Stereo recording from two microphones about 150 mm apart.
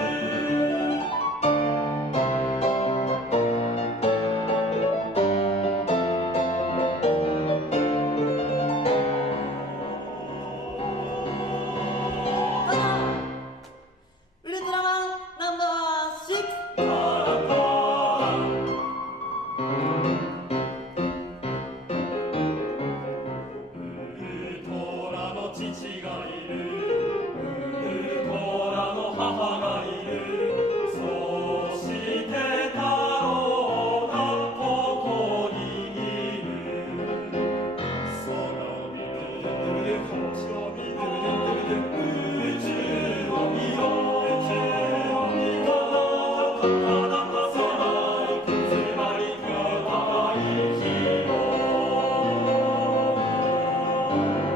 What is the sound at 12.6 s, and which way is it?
Music, 30° left (ahead or behind).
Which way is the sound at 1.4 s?
40° left (ahead or behind).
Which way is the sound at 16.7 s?
40° left (ahead or behind).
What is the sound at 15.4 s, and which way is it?
Child singing, 30° left (ahead or behind).